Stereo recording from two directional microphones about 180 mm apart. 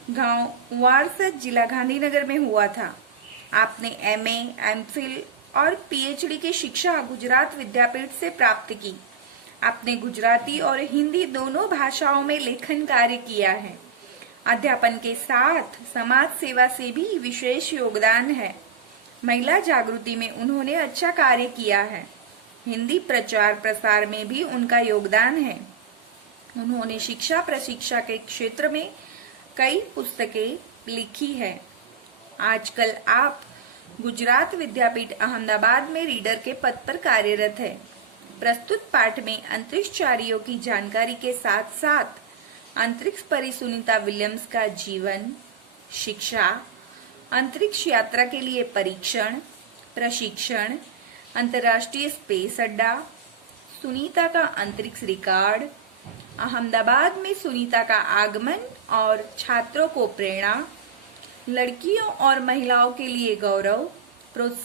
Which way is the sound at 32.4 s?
55° right (ahead or behind).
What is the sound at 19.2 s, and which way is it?
A woman's voice, 55° right (ahead or behind).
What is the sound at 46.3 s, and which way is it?
A woman's voice, 50° right (ahead or behind).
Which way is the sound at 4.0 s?
55° right (ahead or behind).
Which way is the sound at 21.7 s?
55° right (ahead or behind).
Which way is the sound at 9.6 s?
55° right (ahead or behind).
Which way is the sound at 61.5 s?
50° right (ahead or behind).